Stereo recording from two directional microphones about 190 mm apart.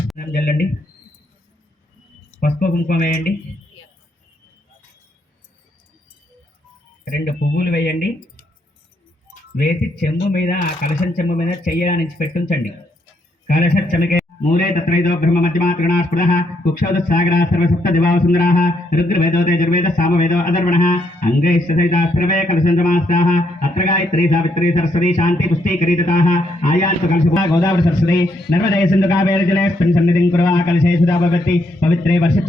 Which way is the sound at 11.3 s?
45° left (ahead or behind).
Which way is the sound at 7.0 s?
55° left (ahead or behind).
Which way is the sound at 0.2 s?
55° left (ahead or behind).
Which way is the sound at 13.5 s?
50° left (ahead or behind).